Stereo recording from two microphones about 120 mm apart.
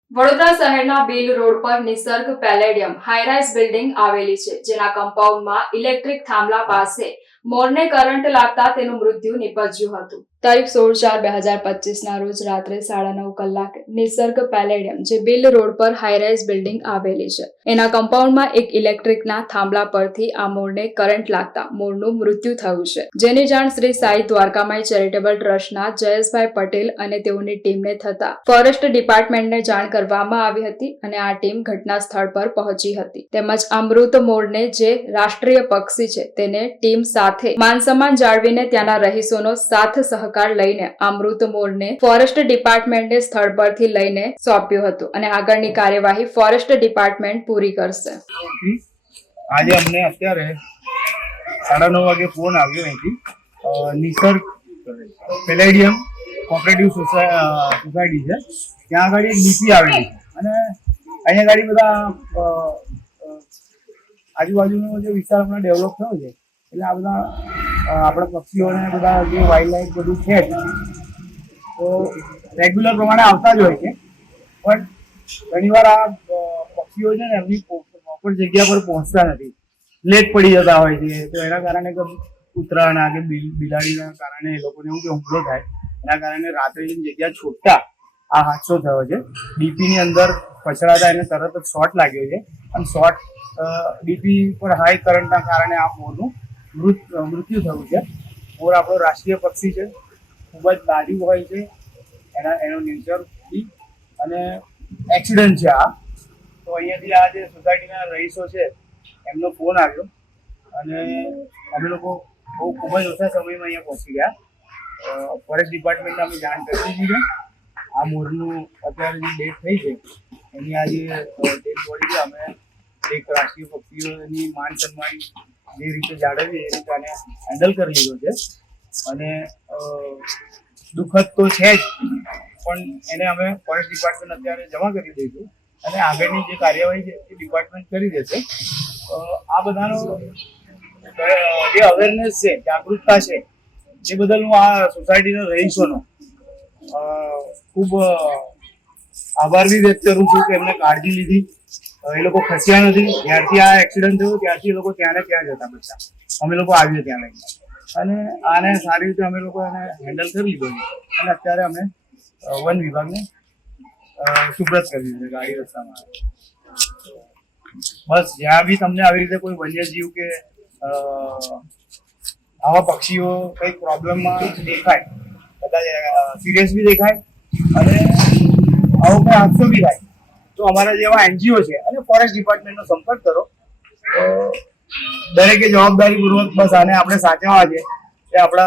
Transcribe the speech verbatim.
વડોદરા શહેરના બેલ રોડ પર નિસર્ગ palladium high-rise building આવેલી છે, જેના કમ્પાઉન્ડમાં ઇલેક્ટ્રિક થાંભલા પાસે મોરને કરંટ લાગતા તેનું મૃત્યુ નિપજ્યું હતું. તારીખ સોળ ચાર બે હજાર પચીસ ના રોજ રાત્રે સાડા નવ કલાકે નિસર્ગ પેલેડિયમ જે બેલ રોડ પર હાઈરાઇઝ બિલ્ડિંગ આવેલી છે, એના કમ્પાઉન્ડમાં એક ઇલેક્ટ્રિકના થાંભલા પરથી આ મોરને કરંટ લાગતા મોરનું મૃત્યુ થયું છે, જેની જાણ શ્રી સાઈ દ્વારકામાઈ ચેરિટેબલ ટ્રસ્ટના જયેશભાઈ પટેલ અને તેઓની ટીમને થતા ફોરેસ્ટ ડિપાર્ટમેન્ટને જાણ કરવામાં આવી હતી અને આ ટીમ ઘટના સ્થળ પર પહોંચી હતી. તેમજ આ મૃત મોરને જે રાષ્ટ્રીય પક્ષી છે તેને ટીમ સાથે માન સન્માન જાળવીને ત્યાંના રહીશોનો સાથ સહકાર લઈને આ મૃત મોરને ફોરેસ્ટ ડિપાર્ટમેન્ટે સ્થળ પરથી લઈને સોંપ્યું હતું અને આગળની કાર્યવાહી ફોરેસ્ટ ડિપાર્ટમેન્ટ પૂરી કરશે. આજે અમને અત્યારે સાડા નવ વાગે ફોન આવ્યો અહીંથી નિસર્ગ પેલેડિયમ કોઓપરેટિવ સોસાયટી છે, ત્યાં આગળ એક ડીપી આવેલી છે અને અહીંયા ગાડી બધા આજુબાજુનો જે વિસ્તાર હમણાં ડેવલપ થયો છે એટલે આ બધા આપણા પક્ષીઓને બધા જે વાઇલ્ડ લાઈફ બધું છે તો રેગ્યુલર પ્રમાણે આવતા જ હોય છે, પણ ઘણીવાર આ પક્ષીઓ છે ને એમની પ્રોપર જગ્યા પર પહોંચતા નથી, લેટ પડી જતા હોય છે. તો એના કારણે કૂતરાના કે બિલાડીના કારણે એ લોકોને એવું કે હુમલો થાય, એના કારણે રાત્રે જગ્યા છોડતા આ હાદસો થયો છે. ડીપીની અંદર પછડાતા એને તરત જ શોર્ટ લાગ્યો છે અને શોર્ટ ડીપી પર હાઈ કરંટના કારણે આ મોરનું મૃત મૃત્યુ થયું છે. મોર આપણો રાષ્ટ્રીય પક્ષી છે, ખૂબ જ નાજુક હોય છે એના એનો નેચરથી અને એક્સિડન્ટ છે આ. તો અહીંયાથી આ જે સોસાયટીના રહીશો છે એમનો ફોન આવ્યો અને અમે લોકો બહુ ખૂબ જ ઓછા સમયમાં અહીંયા પહોંચી ગયા. ફોરેસ્ટ ડિપાર્ટમેન્ટને અમે જાણ કરી દીધી છે. આ મોરનું અત્યારે જે ડેથ થઈ છે એની આ જે ડેથ બોડી છે અમે એક રાષ્ટ્રીય પક્ષીઓની માન સન્માન જે રીતે જાળવી એ રીતે આને હેન્ડલ કરી લીધો છે અને દુઃખદ તો છે જ, પણ એને અમે ફોરેસ્ટ ડિપાર્ટમેન્ટ અત્યારે જમા કરી દઈશું અને આગળની જે કાર્યવાહી છે એ ડિપાર્ટમેન્ટ કરી દેશે. આ બધાનો જે અવેરનેસ છે, જાગૃતતા છે, એ બદલ હું આ સોસાયટીના રહીશોનો ખૂબ આભાર બી વ્યક્ત કરું છું કે એમને કાળજી લીધી. એ લોકો ખસ્યા નથી. જ્યારથી આ એક્સિડન્ટ થયો ત્યારથી એ લોકો ત્યાં ને ત્યાં જતા બધા અમે લોકો આવીએ ત્યાં લઈને અને આને સારી રીતે અમે લોકો એને હેન્ડલ કરી લીધો અને અત્યારે અમે વન વિભાગને સુપ્રત કરી દીધું છે ગાડી રસ્તામાં. બસ જ્યાં બી તમને આવી રીતે કોઈ વન્યજીવ કે આવા પક્ષીઓ કંઈક પ્રોબ્લેમમાં દેખાય, કદાચ સિરિયસ બી દેખાય અને આવો કંઈ હાદસો બી થાય તો અમારા જેવા એનજીઓ છે અને ફોરેસ્ટ ડિપાર્ટમેન્ટનો સંપર્ક કરો. તો દરેકે જવાબદારીપૂર્વક બસ આને આપણે સાચવવા છે એ આપણા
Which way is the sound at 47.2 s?
Centre (ahead or behind).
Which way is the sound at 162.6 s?
10° left (ahead or behind).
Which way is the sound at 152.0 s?
25° left (ahead or behind).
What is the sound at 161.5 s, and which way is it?
Speech, 25° left (ahead or behind).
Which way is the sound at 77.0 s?
15° left (ahead or behind).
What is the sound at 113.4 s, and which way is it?
A man's voice, 10° left (ahead or behind).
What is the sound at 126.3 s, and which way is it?
Speech, 15° left (ahead or behind).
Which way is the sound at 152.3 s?
10° left (ahead or behind).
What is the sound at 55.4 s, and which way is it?
A man's voice, 15° left (ahead or behind).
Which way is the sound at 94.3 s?
15° left (ahead or behind).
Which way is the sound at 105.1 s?
10° left (ahead or behind).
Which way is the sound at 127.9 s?
65° left (ahead or behind).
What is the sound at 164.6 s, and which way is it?
Speech, 5° left (ahead or behind).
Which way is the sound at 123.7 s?
Centre (ahead or behind).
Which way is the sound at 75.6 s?
5° left (ahead or behind).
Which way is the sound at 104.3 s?
25° left (ahead or behind).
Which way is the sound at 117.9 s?
5° left (ahead or behind).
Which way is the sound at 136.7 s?
15° left (ahead or behind).